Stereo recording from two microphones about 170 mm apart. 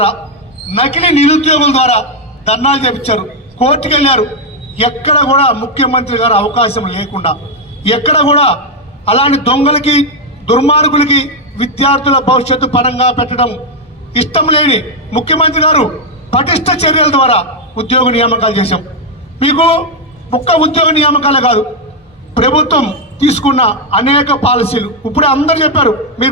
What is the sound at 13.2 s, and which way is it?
A man's voice, 35° left (ahead or behind).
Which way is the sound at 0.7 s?
35° left (ahead or behind).